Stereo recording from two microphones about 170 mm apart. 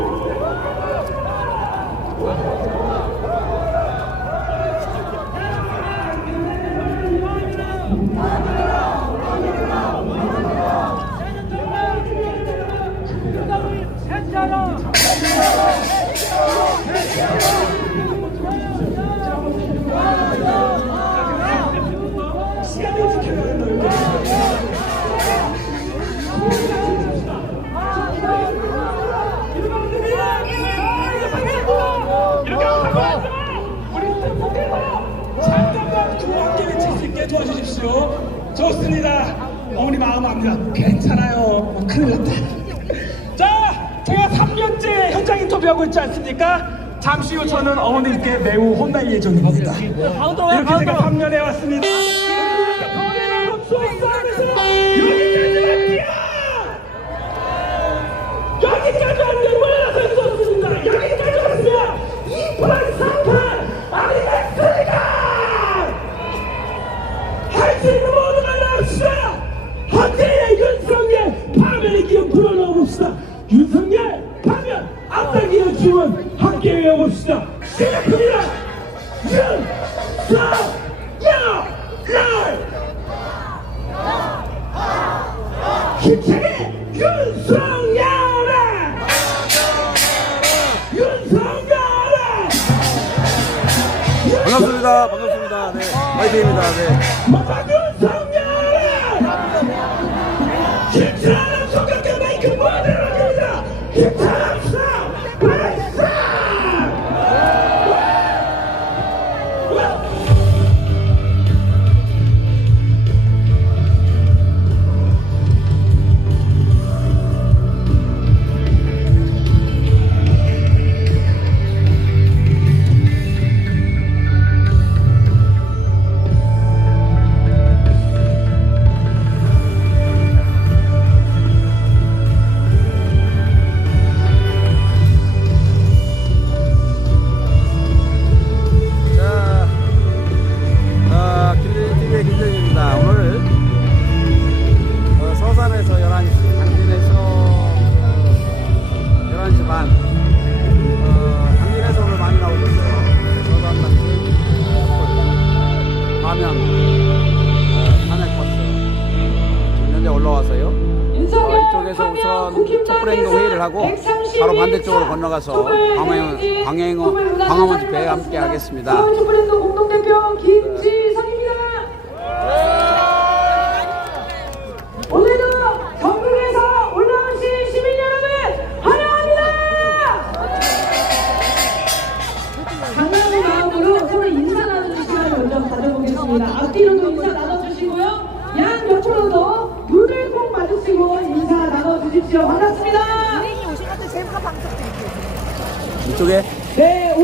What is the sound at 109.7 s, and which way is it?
Music, 40° right (ahead or behind).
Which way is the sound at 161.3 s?
35° left (ahead or behind).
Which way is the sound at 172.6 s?
25° right (ahead or behind).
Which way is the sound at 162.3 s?
10° right (ahead or behind).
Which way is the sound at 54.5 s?
35° left (ahead or behind).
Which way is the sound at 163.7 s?
35° left (ahead or behind).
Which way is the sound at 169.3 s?
25° left (ahead or behind).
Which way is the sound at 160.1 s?
5° right (ahead or behind).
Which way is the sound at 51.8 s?
35° right (ahead or behind).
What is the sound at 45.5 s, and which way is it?
Speech, 20° left (ahead or behind).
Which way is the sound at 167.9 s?
Centre (ahead or behind).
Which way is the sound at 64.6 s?
30° left (ahead or behind).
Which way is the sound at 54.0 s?
60° left (ahead or behind).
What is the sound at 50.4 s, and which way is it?
A man's voice, 20° right (ahead or behind).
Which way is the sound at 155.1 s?
30° left (ahead or behind).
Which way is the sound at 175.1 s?
20° left (ahead or behind).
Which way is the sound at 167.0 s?
30° left (ahead or behind).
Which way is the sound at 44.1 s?
35° left (ahead or behind).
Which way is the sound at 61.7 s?
30° left (ahead or behind).